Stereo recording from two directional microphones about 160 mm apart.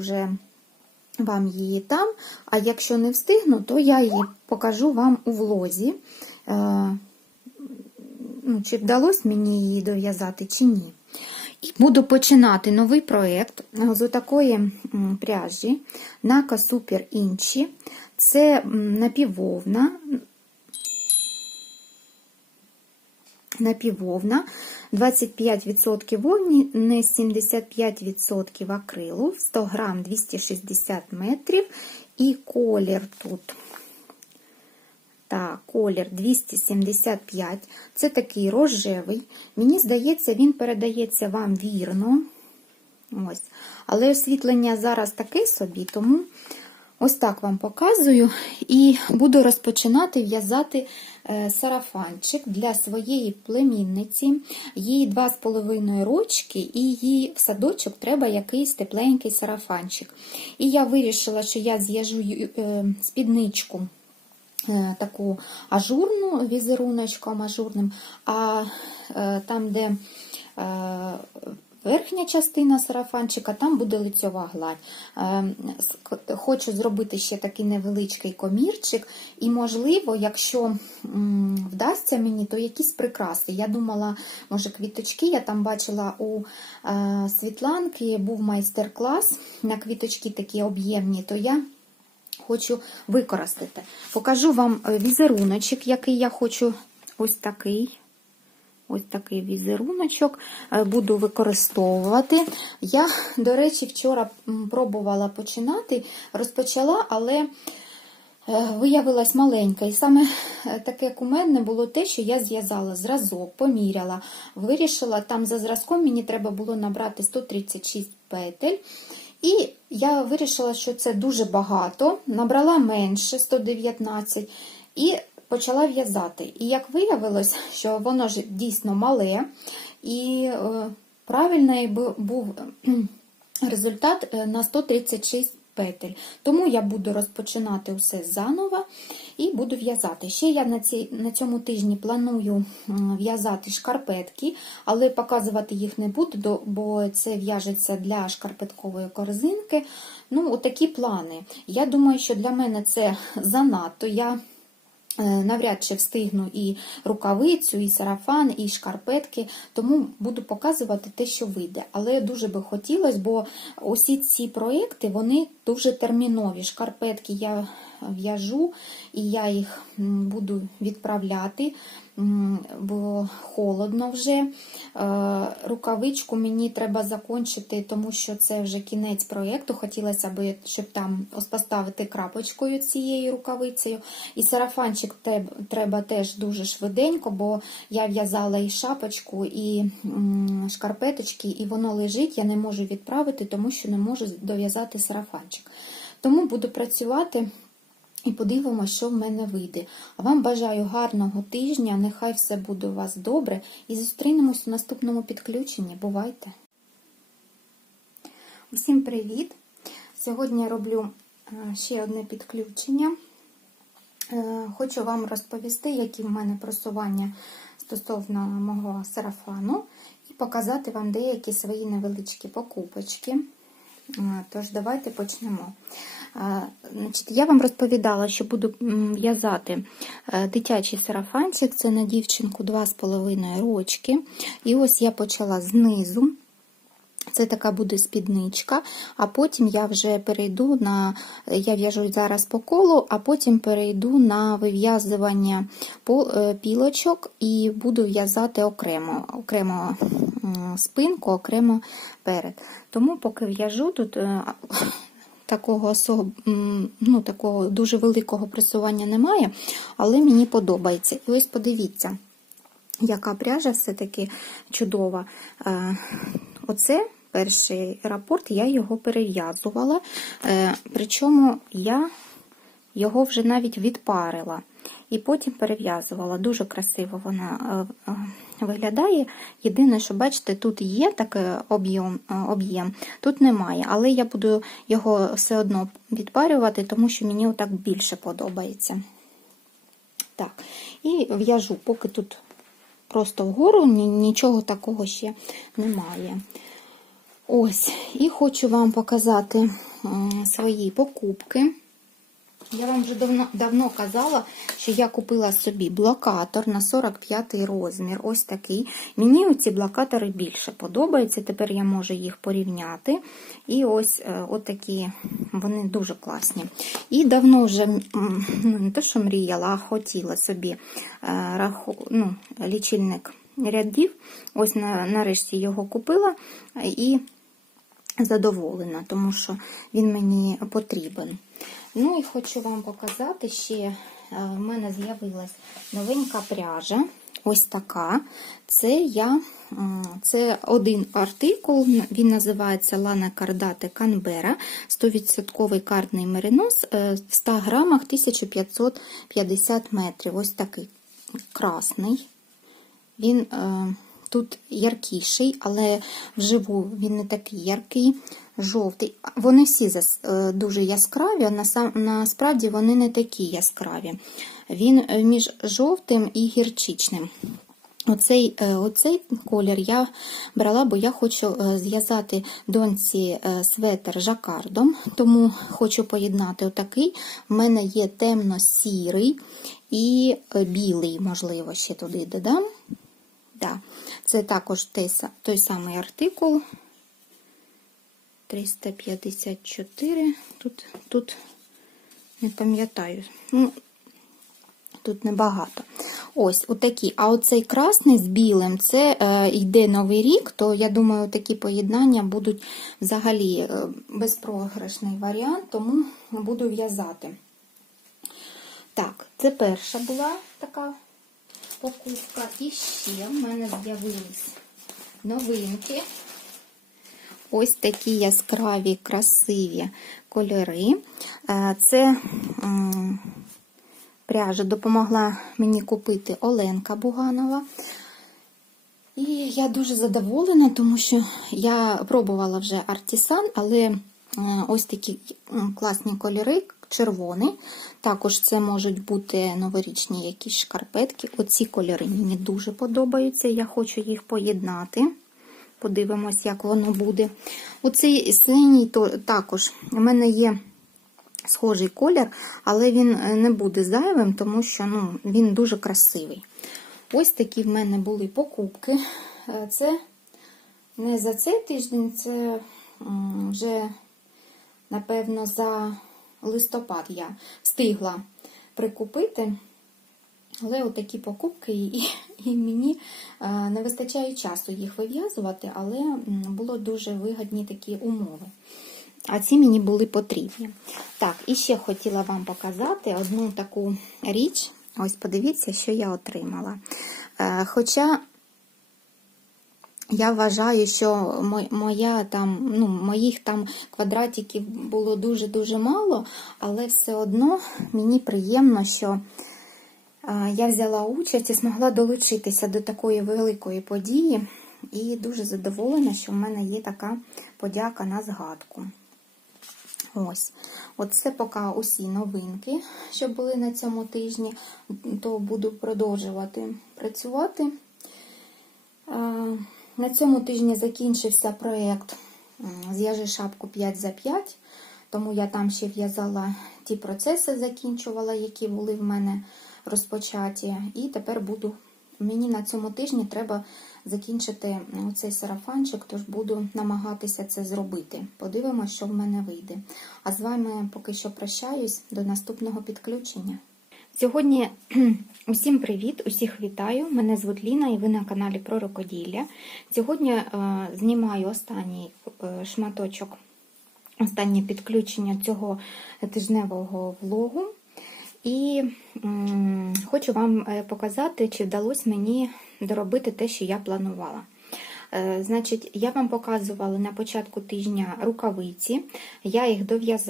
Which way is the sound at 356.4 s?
25° left (ahead or behind).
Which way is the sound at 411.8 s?
30° left (ahead or behind).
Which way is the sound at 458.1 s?
25° left (ahead or behind).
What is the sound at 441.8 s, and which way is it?
A woman's voice, 55° left (ahead or behind).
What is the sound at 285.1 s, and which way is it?
Speech, 5° left (ahead or behind).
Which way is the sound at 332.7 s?
55° left (ahead or behind).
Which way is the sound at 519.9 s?
30° left (ahead or behind).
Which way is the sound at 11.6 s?
90° left.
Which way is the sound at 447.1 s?
60° left (ahead or behind).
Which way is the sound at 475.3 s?
30° left (ahead or behind).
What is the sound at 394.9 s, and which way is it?
Speech, 25° left (ahead or behind).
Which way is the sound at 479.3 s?
50° left (ahead or behind).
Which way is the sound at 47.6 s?
40° left (ahead or behind).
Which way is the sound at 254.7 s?
30° left (ahead or behind).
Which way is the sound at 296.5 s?
40° left (ahead or behind).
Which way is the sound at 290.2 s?
40° left (ahead or behind).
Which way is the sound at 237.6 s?
30° left (ahead or behind).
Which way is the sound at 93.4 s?
25° right (ahead or behind).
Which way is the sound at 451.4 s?
20° left (ahead or behind).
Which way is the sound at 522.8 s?
20° left (ahead or behind).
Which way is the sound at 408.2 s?
30° left (ahead or behind).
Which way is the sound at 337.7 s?
20° left (ahead or behind).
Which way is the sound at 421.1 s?
25° left (ahead or behind).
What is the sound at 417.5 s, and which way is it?
A woman's voice, 50° left (ahead or behind).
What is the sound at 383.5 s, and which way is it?
Speech, 40° left (ahead or behind).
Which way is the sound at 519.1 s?
30° left (ahead or behind).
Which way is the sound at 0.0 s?
20° left (ahead or behind).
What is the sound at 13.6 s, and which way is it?
Speech, 25° left (ahead or behind).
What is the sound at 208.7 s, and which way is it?
Speech, 15° left (ahead or behind).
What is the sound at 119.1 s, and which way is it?
Speech, 25° left (ahead or behind).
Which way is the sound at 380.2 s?
35° left (ahead or behind).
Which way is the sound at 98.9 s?
10° left (ahead or behind).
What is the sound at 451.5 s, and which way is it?
Speech, 15° left (ahead or behind).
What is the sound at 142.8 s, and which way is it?
Speech, 30° left (ahead or behind).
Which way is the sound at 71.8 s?
30° left (ahead or behind).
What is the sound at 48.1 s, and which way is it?
A woman's voice, 85° left.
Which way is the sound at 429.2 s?
25° left (ahead or behind).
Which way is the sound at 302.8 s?
50° left (ahead or behind).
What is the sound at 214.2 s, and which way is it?
Speech, 20° left (ahead or behind).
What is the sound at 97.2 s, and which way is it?
Speech, 10° left (ahead or behind).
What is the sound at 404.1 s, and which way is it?
Speech, 20° left (ahead or behind).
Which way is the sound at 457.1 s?
60° left (ahead or behind).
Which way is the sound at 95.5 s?
Centre (ahead or behind).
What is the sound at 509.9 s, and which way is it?
Speech, 20° left (ahead or behind).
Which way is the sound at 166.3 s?
30° left (ahead or behind).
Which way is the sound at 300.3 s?
40° left (ahead or behind).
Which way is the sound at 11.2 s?
35° left (ahead or behind).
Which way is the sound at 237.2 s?
25° left (ahead or behind).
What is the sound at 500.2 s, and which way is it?
A woman's voice, 15° left (ahead or behind).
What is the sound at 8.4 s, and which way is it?
Speech, 20° left (ahead or behind).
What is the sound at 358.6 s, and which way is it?
A woman's voice, 20° left (ahead or behind).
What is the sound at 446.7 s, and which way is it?
Speech, 35° left (ahead or behind).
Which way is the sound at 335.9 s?
40° left (ahead or behind).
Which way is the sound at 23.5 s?
20° left (ahead or behind).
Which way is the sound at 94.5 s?
10° left (ahead or behind).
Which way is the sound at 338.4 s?
35° left (ahead or behind).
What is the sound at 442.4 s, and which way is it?
Speech, 25° left (ahead or behind).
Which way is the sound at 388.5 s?
55° left (ahead or behind).